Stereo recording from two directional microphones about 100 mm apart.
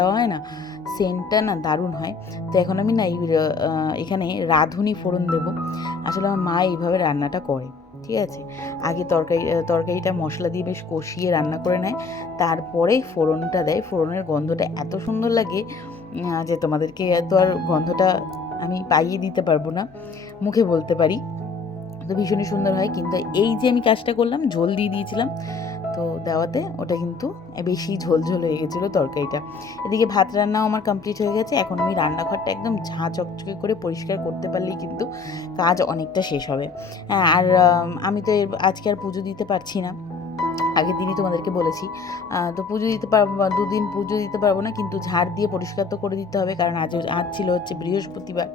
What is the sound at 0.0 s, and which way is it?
Music, 45° left (ahead or behind).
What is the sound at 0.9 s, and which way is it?
Speech, 40° left (ahead or behind).